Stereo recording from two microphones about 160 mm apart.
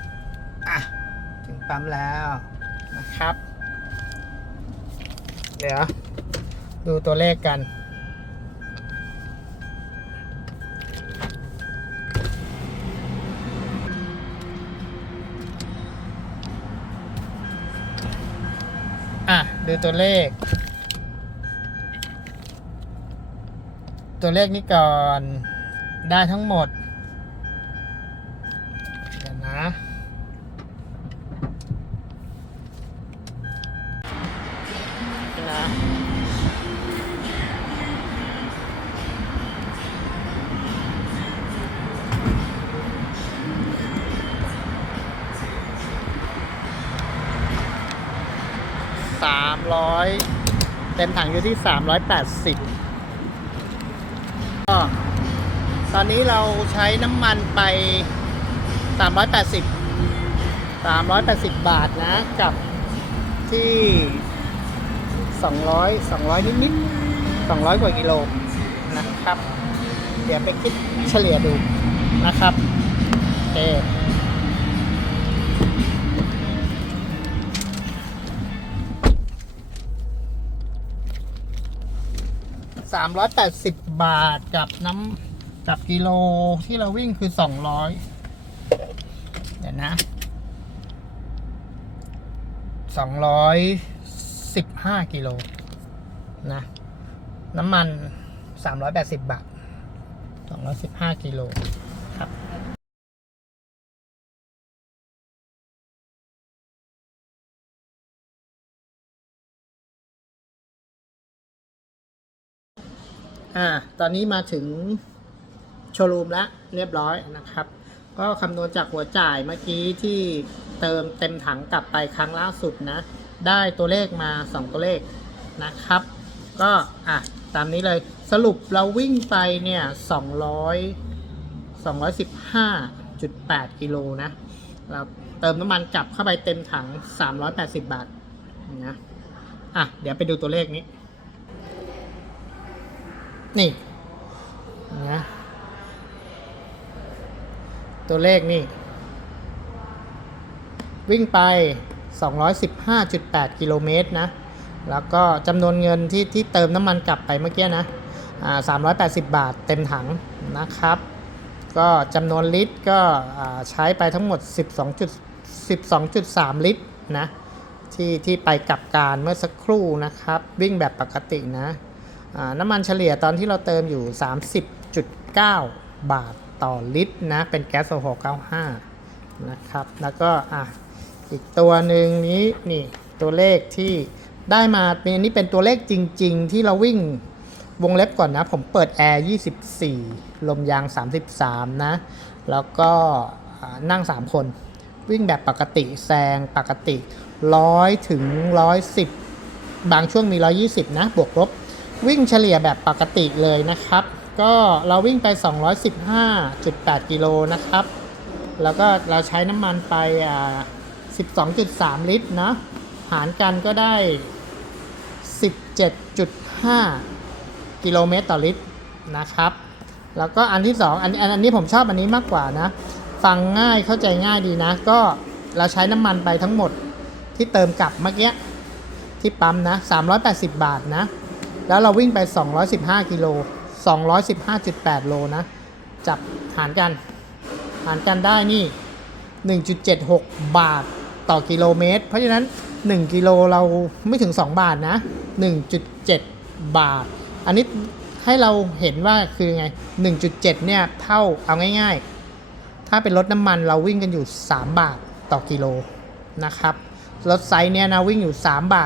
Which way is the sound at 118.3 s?
15° left (ahead or behind).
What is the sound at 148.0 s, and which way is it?
A man's voice, 55° right (ahead or behind).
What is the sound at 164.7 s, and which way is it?
A woman's voice, 15° right (ahead or behind).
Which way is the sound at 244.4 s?
25° right (ahead or behind).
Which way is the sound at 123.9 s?
5° left (ahead or behind).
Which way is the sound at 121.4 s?
35° left (ahead or behind).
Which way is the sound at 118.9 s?
40° left (ahead or behind).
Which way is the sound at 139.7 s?
Centre (ahead or behind).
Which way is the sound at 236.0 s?
25° right (ahead or behind).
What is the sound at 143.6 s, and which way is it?
Speech, 35° right (ahead or behind).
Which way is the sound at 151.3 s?
30° right (ahead or behind).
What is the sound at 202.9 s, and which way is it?
A woman's voice, 35° right (ahead or behind).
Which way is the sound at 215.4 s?
25° right (ahead or behind).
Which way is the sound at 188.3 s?
25° right (ahead or behind).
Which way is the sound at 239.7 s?
25° right (ahead or behind).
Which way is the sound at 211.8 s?
35° right (ahead or behind).